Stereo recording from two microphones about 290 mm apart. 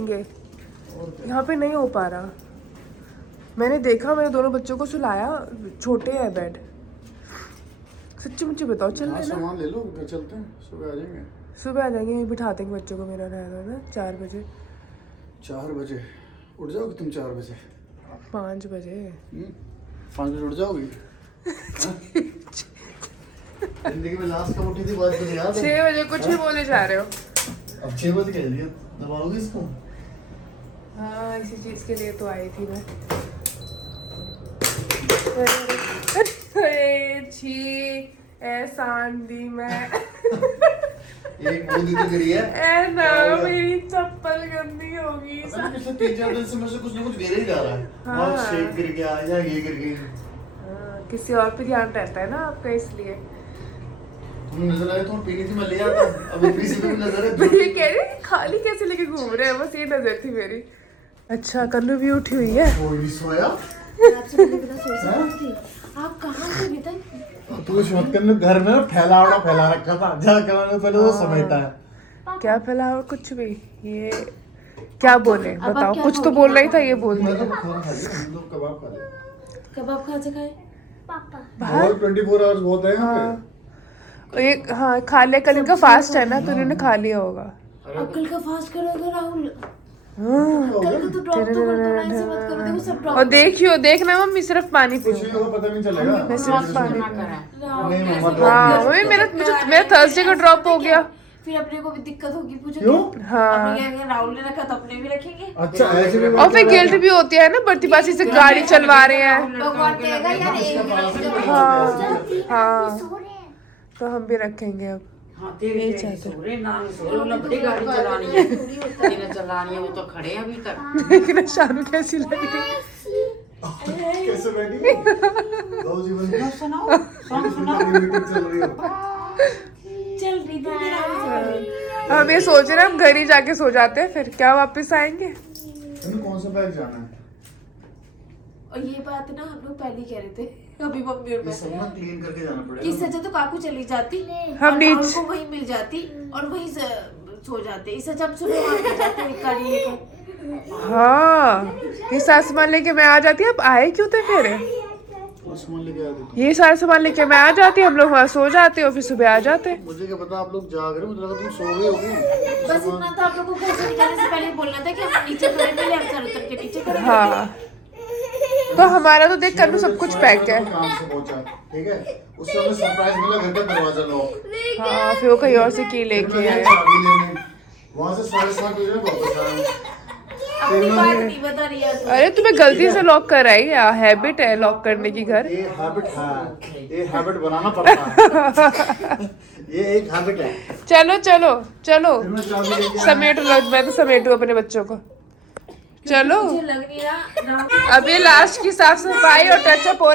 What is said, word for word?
यहाँ पे नहीं हो पा रहा। मैंने देखा, मैंने दोनों बच्चों को सुलाया, छोटे है बेड। सच्ची मुझे बताओ, चल लेना, सामान ले लो, चलते हैं, सुबह आ जाएंगे। सुबह आ जाएंगे, यहीं बिठा देंगे बच्चों को। मेरा रहेगा ना चार बजे। चार बजे उठ जाओगे तुम? चार बजे पाँच बजे पाँच बजे उठ जाओगी? जिंदगी में लास्ट कब उठी थी बात तो याद है? छह बजे। कुछ भी बोले जा रहे हो। अब छह बजे कह दिया, दबाओगे इसको? हाँ, इसी चीज के लिए तो आई थी मैं। अरे छी, एहसान दी मैं। एक बूंदी तो गिरी है। ए ना, मेरी चप्पल गंदी होगी। पिछले तीन चार दिन से मुझसे कुछ ना कुछ गिर ही जा रहा है। हाँ। और शेक गिर गया या ये गिर गई। हाँ, किसी और पे ध्यान रहता है ना आपका, इसलिए। तुम नजर आए तो पीनी थी, मैं ले आता। अब इतनी सी भी नजर है। मैं कह रही खाली कैसे लेके घूम रहे हैं, बस ये नजर थी मेरी। अच्छा, कल्लू भी उठी हुई है। वो भी सोया। आपसे पहले पता सोच थी। आप कहाँ थे अभी तक? तू मत करने, घर में ना फैलावड़ा फैला रखा था। जा करने पहले वो समेटा है। क्या फैला? कुछ भी। ये क्या बोले बताओ? कुछ तो बोल रही था, ये बोल रही। कबाब खा ले। कबाब कहाँ से खाए? पापा और ट्वेंटी फोर आवर्स बहुत है यहाँ पे। एक हाँ खा ले, कल का फास्ट है ना, तो उन्होंने खा लिया होगा। अब कल का फास्ट करोगे राहुल? कल को तो ड्रॉप तो कर दो, ऐसे मत करो। देखो सब ड्रॉप। और देखियो, देखना मम्मी, सिर्फ पानी पी। कुछ नहीं, पता नहीं चलेगा। मैं सिर्फ पानी नहीं मम्मा। हां मम्मी, मेरा मुझे मेरा थर्सडे को ड्रॉप हो गया, फिर अपने को भी दिक्कत होगी। पूछो क्यों? हाँ, अगर राहुल ने रखा तो अपने भी रखेंगे। अच्छा, ऐसे भी। और फिर गिल्ट भी होती है ना, बर्तीबासी से गाड़ी चलवा रहे हैं। भगवान कहेगा यार एक। हां हां, तो हम भी रखेंगे अब। हाँ, तेरे सोरे नाम सोरे, उन्हें बड़ी गाड़ी चलानी है। इन्हें चलानी है, वो तो खड़े हैं अभी तक। लेकिन शानू कैसी लग रही? कैसे बैठी? दो जीवन का सुनाओ, सॉन्ग सुनाओ। चल रही हो, चल रही थी। हम ये सोच रहे हैं हम घर ही जाके सो जाते हैं, फिर क्या वापस आएंगे? कौन सा बैग जाना है? और ये बात ना हम लोग पहले ही कह रहे थे, अभी मम्मी और मैं क्लीन करके जाना पड़ेगा। इससे अच्छा तो काकू चली जाती, हम नीचे को वहीं मिल जाती और वहीं सो जाते। इससे जब सुबह वहां जाते गाड़ी लेके। हाँ, ये सारा सामान लेके मैं आ जाती। अब आए क्यों थे फिर? सामान लेके आ जाती। ये सारा सामान लेके मैं आ जाती, हम लोग वहाँ सो जाते और फिर सुबह आ जाते। मुझे क्या पता आप लोग जाग रहे हो, मुझे लगा तुम सो गए होगे। बस इतना था, आप लोगों को घर से निकलने से पहले बोलना था कि हम नीचे खड़े पहले हम सर उतर के नीचे खड़े। हाँ, तो हमारा तो देख कर सब कुछ पैक है। ठीक है, उससे हमें सरप्राइज मिला, घर का दरवाजा लॉक। हाँ, फिर वो कहीं और से की लेके आए। वहाँ से साढ़े सात बजे वापस आ रहे हैं। अरे तुम्हें गलती से लॉक कराई या हैबिट है लॉक करने की घर? ये हैबिट है, ये हैबिट बनाना पड़ता है। ये एक हैबिट है। चलो चलो चलो, समेट लो। मैं तो समेटू अपने बच्चों को। चलो, अब ये लास्ट की साफ सफाई और टचअप हो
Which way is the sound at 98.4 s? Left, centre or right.
Centre.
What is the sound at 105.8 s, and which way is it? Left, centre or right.
A man's voice, left.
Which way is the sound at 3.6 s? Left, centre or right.
Centre.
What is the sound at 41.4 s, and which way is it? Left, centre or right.
Speech, centre.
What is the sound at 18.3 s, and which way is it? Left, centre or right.
A woman's voice, centre.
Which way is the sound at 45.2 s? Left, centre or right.
Centre.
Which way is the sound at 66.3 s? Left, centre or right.
Centre.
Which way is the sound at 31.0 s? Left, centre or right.
Centre.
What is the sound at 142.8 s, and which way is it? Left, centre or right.
A woman's voice, centre.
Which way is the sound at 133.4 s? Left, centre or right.
Centre.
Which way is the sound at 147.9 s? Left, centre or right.
Centre.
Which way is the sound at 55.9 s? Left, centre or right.
Centre.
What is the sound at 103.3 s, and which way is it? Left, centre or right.
A woman's voice, centre.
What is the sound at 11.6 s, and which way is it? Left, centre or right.
A woman's voice, centre.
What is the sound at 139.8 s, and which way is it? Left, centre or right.
A woman's voice, centre.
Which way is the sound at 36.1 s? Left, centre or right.
Centre.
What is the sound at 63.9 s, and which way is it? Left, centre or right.
A woman's voice, centre.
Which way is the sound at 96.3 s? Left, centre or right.
Centre.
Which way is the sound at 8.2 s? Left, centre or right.
Centre.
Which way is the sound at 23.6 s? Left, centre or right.
Centre.